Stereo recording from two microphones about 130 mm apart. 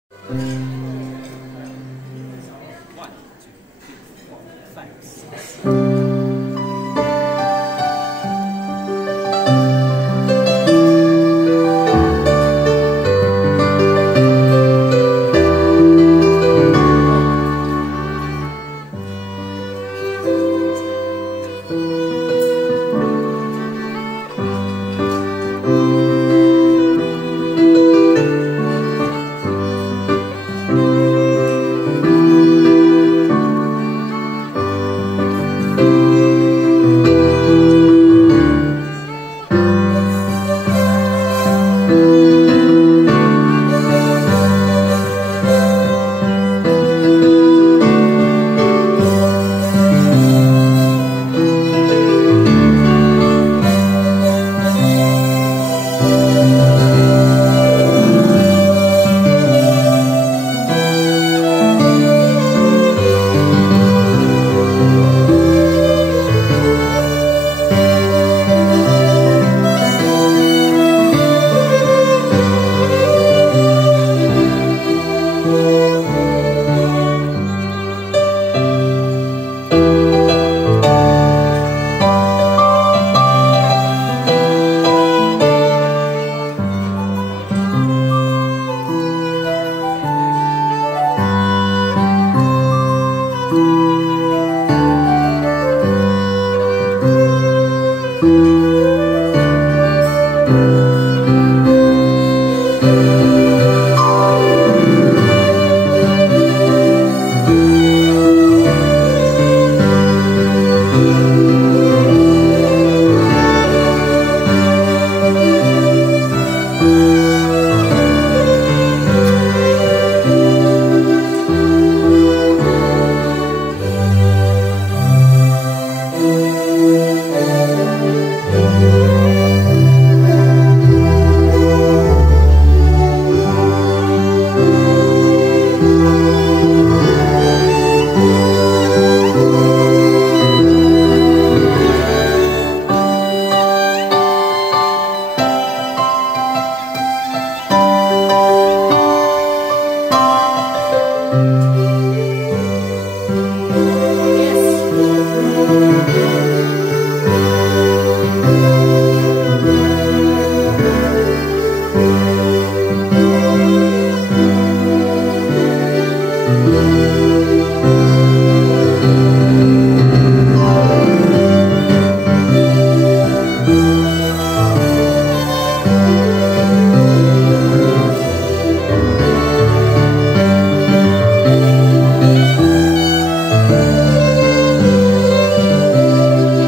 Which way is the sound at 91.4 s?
Centre (ahead or behind).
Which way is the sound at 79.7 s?
10° left (ahead or behind).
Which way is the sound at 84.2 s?
15° left (ahead or behind).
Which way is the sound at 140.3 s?
5° left (ahead or behind).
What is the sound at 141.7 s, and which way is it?
Music, 5° right (ahead or behind).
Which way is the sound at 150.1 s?
Centre (ahead or behind).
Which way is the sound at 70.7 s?
Centre (ahead or behind).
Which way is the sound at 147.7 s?
5° right (ahead or behind).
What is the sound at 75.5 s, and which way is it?
Music, 15° left (ahead or behind).